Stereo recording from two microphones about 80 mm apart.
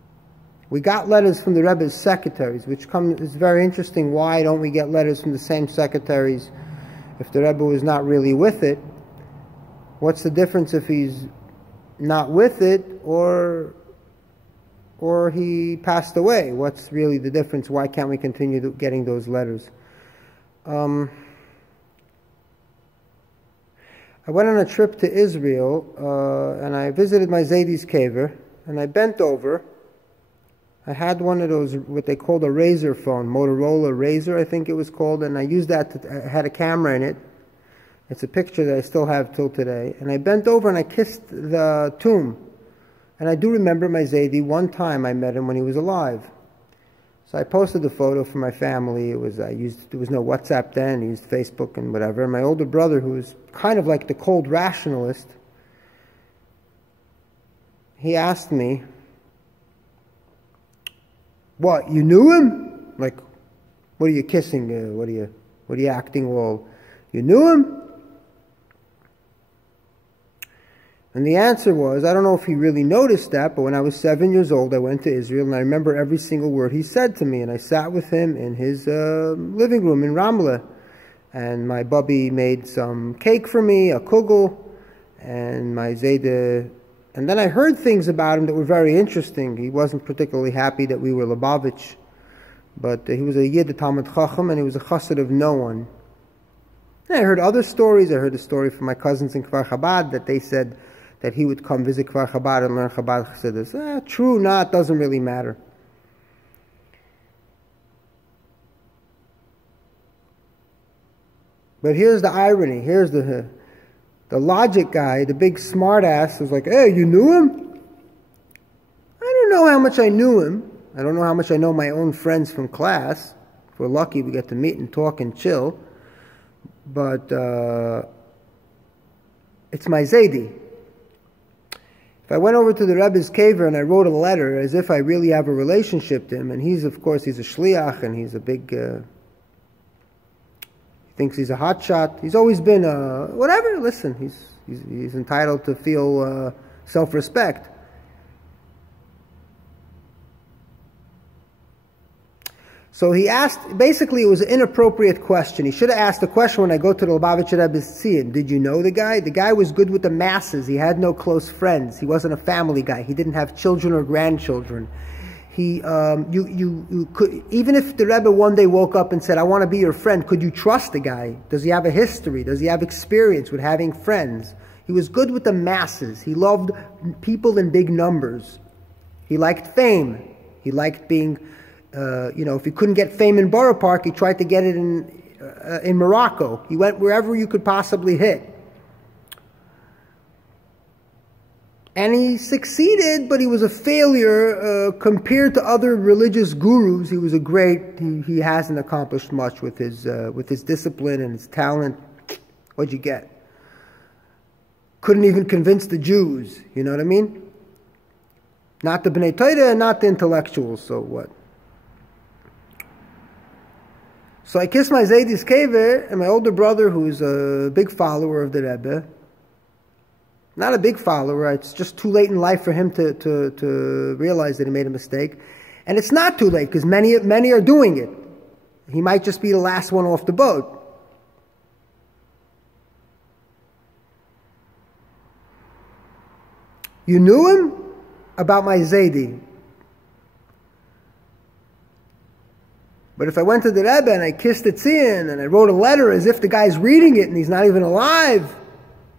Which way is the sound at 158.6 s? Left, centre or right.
Left.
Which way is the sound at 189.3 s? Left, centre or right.
Left.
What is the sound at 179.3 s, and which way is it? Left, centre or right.
Speech, left.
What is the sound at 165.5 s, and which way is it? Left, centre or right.
Speech, left.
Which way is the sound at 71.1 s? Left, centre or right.
Left.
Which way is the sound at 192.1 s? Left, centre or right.
Left.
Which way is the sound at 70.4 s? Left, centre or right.
Left.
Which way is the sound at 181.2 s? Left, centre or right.
Left.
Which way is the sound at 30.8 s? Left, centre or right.
Left.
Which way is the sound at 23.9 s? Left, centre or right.
Left.